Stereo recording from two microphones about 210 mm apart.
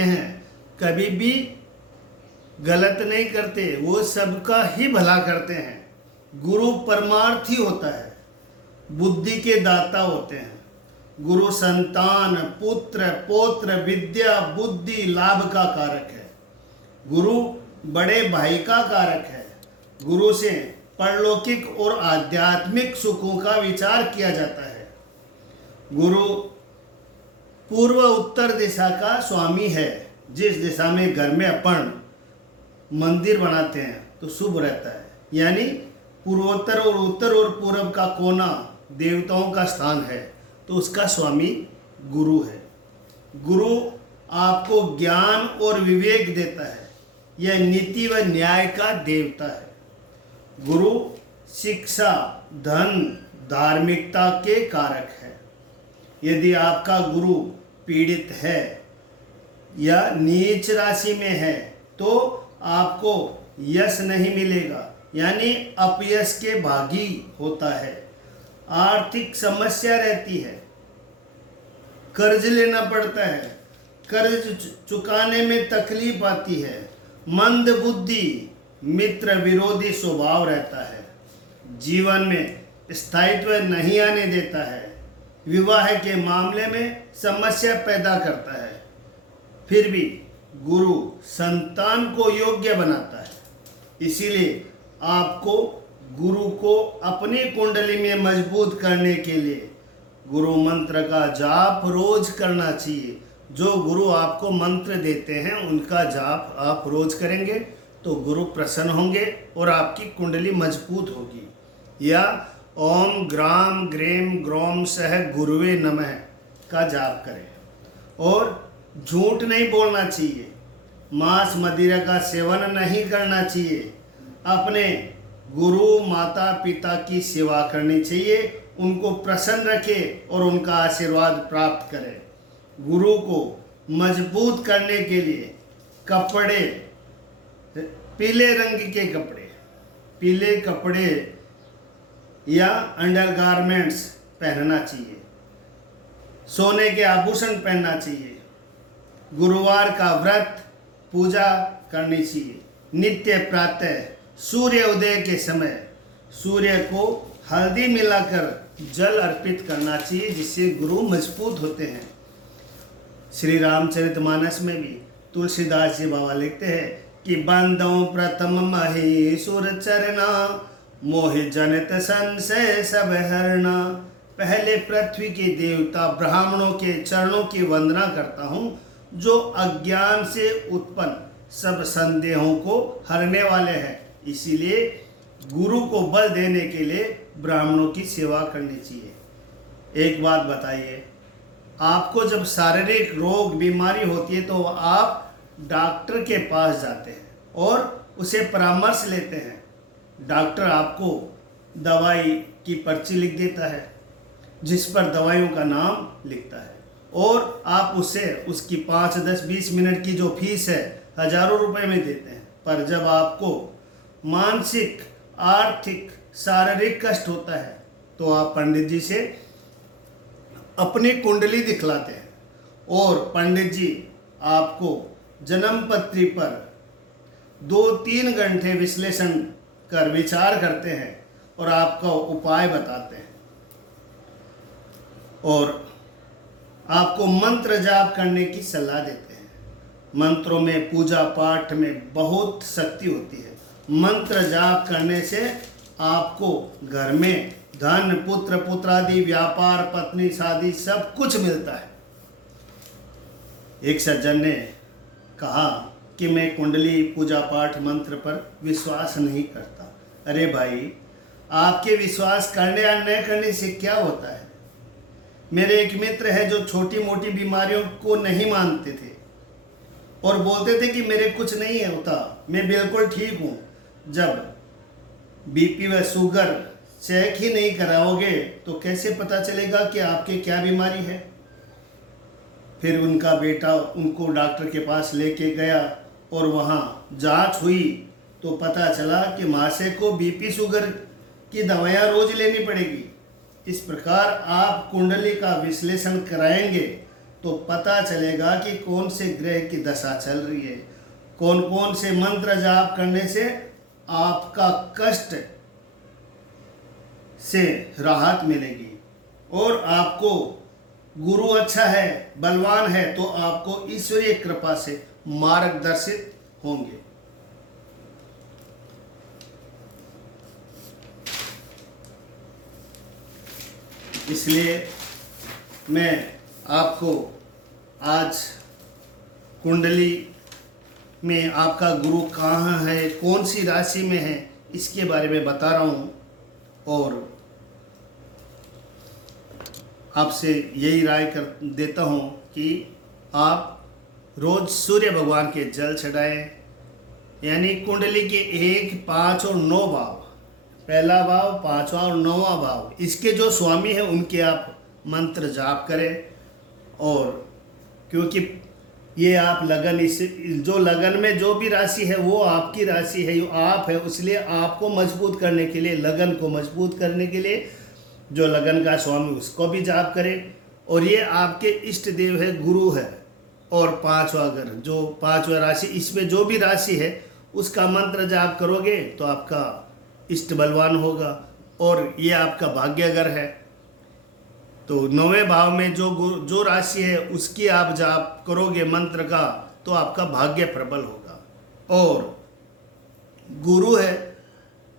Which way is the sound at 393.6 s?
65° right (ahead or behind).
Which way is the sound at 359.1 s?
45° right (ahead or behind).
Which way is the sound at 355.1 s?
65° right (ahead or behind).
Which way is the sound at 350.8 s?
45° right (ahead or behind).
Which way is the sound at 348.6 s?
60° right (ahead or behind).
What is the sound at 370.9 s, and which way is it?
Speech, 50° right (ahead or behind).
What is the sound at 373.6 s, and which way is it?
A man's voice, 50° right (ahead or behind).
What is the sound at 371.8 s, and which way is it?
A man's voice, 55° right (ahead or behind).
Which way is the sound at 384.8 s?
65° right (ahead or behind).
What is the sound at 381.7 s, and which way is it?
A man's voice, 60° right (ahead or behind).